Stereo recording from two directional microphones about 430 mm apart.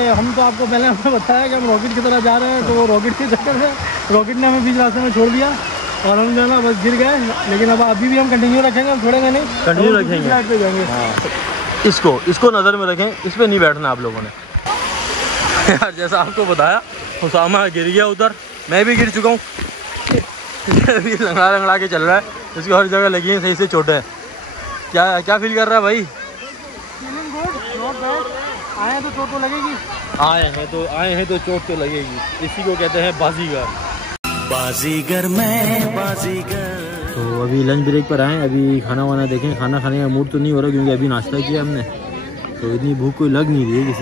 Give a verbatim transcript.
हम तो आपको पहले हमने बताया कि हम रॉकेट की तरह जा रहे हैं, तो वो रॉकेट के चक्कर में रॉकेट ने हमें बीच रास्ते में छोड़ दिया और हम जो है ना बस गिर गए। लेकिन अब अभी भी हम कंटिन्यू रखेंगे, छोड़ेंगे नहीं, कंटिन्यू रखेंगे, पे जाएंगे। हाँ। इसको इसको नज़र में रखें, इस पर नहीं बैठना आप लोगों ने। यार जैसा आपको बताया उसामा गिर गया उधर, मैं भी गिर चुका हूँ। अभी लंगड़ा लंगड़ा के चल रहा है, इसको हर जगह लगी है सही से चोटें हैं। क्या क्या फील कर रहा है भाई? आए हैं तो चोट तो लगेगी, आए हैं तो आए हैं तो चोट तो लगेगी। इसी को कहते हैं बाजीगर। बाजीगर मैं बाजीगर। तो अभी लंच ब्रेक पर आए, अभी खाना वाना देखें। खाना खाने का मूड तो नहीं हो रहा क्योंकि अभी नाश्ता किया हमने, तो इतनी भूख कोई लग नहीं रही है किसी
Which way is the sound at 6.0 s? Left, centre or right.
Left.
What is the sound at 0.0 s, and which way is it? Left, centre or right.
Speech, left.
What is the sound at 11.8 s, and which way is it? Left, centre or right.
Speech, centre.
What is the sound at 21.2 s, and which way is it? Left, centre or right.
Speech, centre.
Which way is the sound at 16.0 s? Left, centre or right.
Right.